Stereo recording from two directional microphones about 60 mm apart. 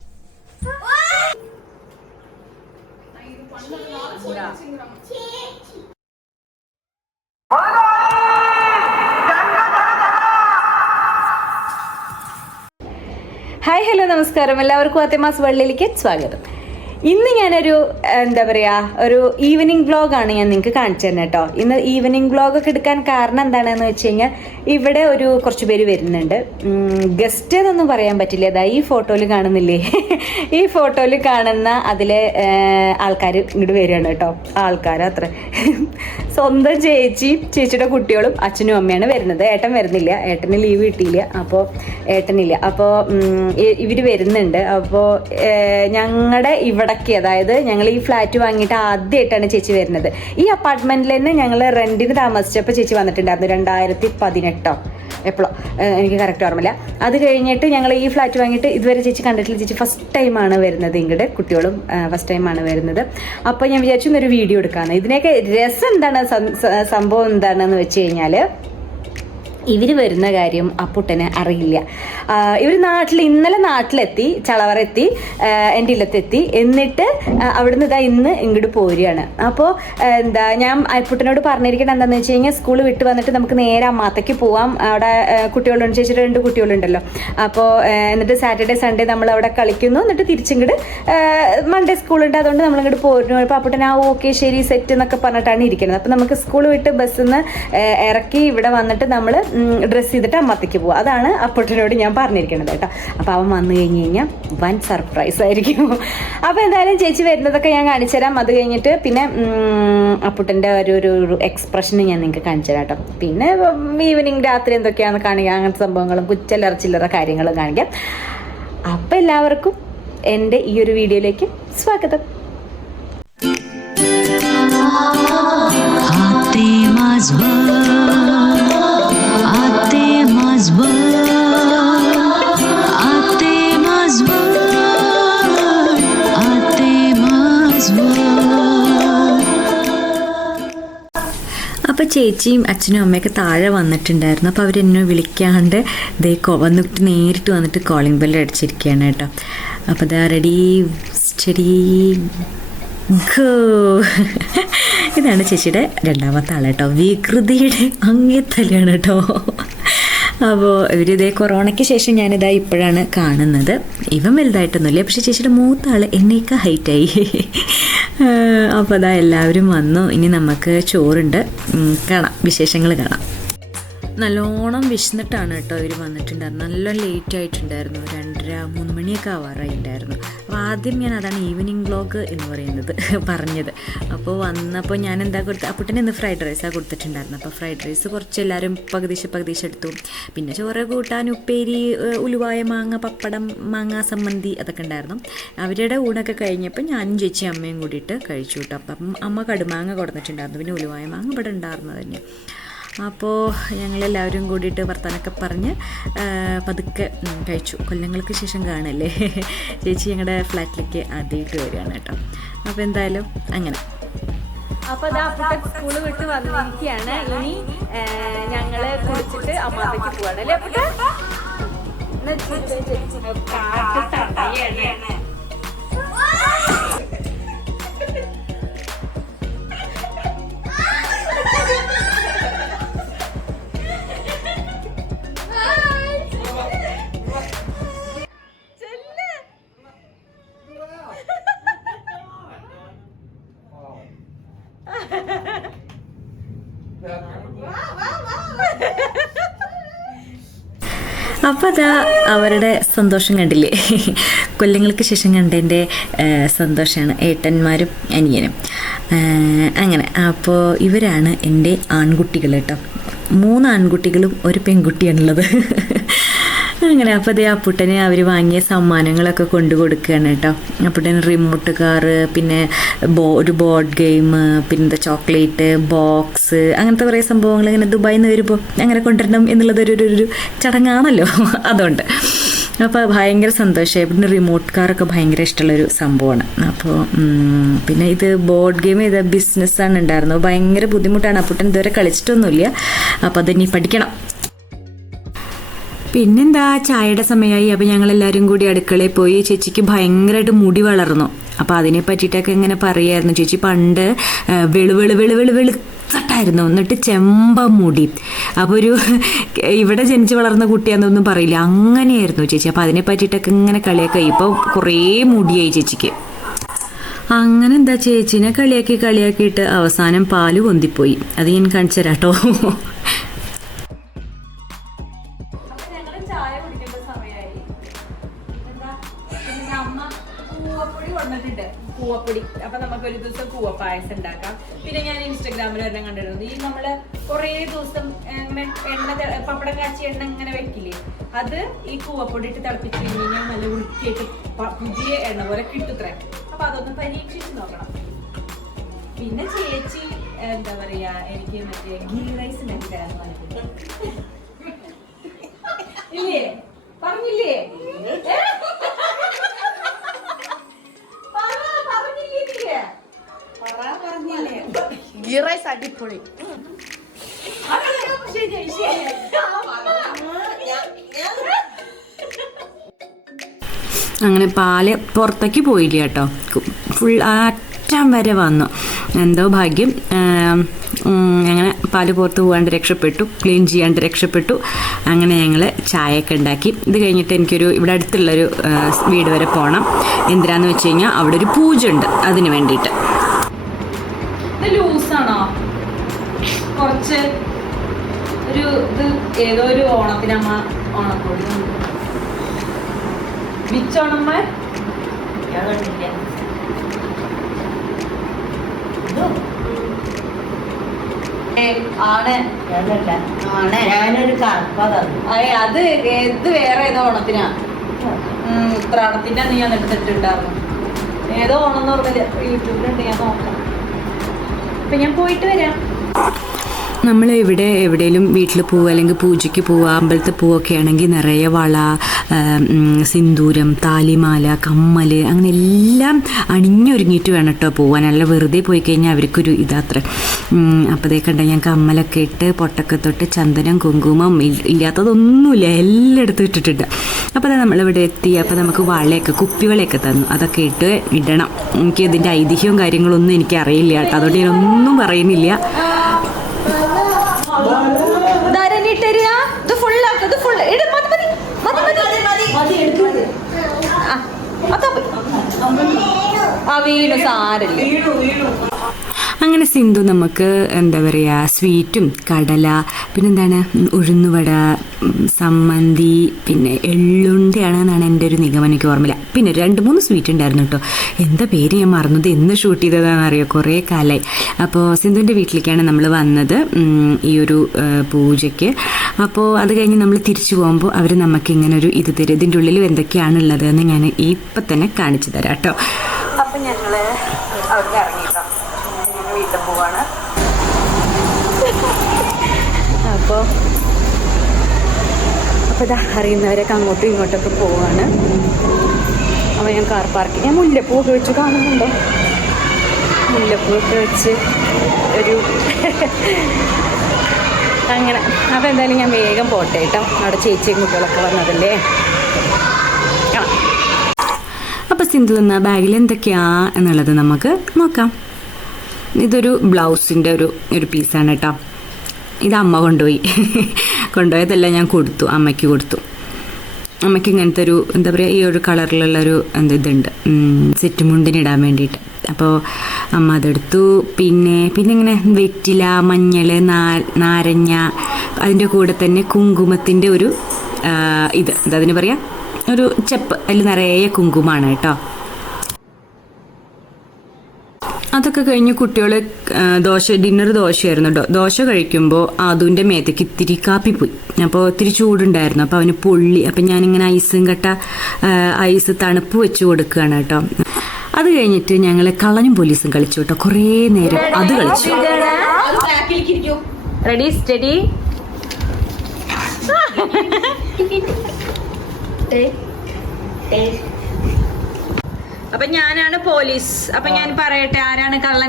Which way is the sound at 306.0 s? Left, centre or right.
Centre.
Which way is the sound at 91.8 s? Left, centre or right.
Centre.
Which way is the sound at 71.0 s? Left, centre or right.
Centre.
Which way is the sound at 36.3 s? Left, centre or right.
Left.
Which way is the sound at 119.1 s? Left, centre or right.
Centre.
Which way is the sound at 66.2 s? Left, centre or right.
Left.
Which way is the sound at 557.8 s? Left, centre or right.
Centre.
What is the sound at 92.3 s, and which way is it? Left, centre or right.
A woman's voice, left.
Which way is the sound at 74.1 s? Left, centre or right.
Left.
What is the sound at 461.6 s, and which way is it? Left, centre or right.
Chatter, centre.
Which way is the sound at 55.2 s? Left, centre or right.
Left.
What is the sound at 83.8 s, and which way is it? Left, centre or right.
A woman's voice, left.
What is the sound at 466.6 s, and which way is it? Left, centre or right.
Speech, centre.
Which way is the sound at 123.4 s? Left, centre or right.
Centre.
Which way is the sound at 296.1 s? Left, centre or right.
Left.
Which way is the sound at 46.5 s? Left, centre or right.
Left.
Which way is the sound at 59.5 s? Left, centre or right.
Left.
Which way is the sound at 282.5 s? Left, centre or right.
Centre.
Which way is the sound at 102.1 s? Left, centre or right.
Left.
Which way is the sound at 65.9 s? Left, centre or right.
Centre.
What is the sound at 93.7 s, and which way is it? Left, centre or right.
A woman's voice, left.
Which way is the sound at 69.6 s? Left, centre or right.
Left.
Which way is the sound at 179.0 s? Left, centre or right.
Centre.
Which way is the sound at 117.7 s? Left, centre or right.
Left.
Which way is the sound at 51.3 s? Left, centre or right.
Left.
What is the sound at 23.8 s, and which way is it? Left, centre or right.
A woman's voice, left.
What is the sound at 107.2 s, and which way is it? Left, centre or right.
Speech, left.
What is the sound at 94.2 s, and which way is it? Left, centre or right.
Speech, left.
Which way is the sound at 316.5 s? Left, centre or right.
Centre.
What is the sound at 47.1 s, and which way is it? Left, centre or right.
A woman's voice, left.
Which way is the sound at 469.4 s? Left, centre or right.
Centre.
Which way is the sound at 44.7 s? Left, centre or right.
Left.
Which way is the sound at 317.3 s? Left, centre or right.
Centre.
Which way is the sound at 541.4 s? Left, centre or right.
Centre.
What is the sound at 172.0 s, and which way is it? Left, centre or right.
Speech, centre.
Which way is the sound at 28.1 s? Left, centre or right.
Centre.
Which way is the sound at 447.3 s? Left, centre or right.
Centre.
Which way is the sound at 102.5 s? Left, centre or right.
Left.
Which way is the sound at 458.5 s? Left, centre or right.
Centre.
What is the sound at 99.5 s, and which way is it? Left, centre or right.
Speech, left.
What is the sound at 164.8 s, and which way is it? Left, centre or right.
Speech, centre.